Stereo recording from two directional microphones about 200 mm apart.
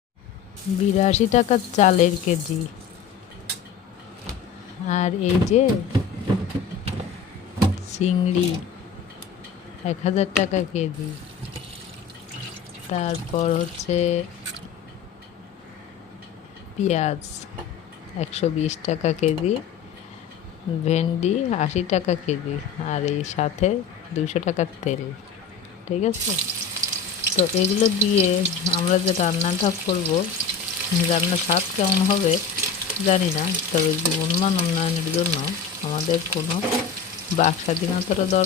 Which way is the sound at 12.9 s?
35° left (ahead or behind).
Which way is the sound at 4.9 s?
35° left (ahead or behind).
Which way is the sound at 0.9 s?
35° left (ahead or behind).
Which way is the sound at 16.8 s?
35° left (ahead or behind).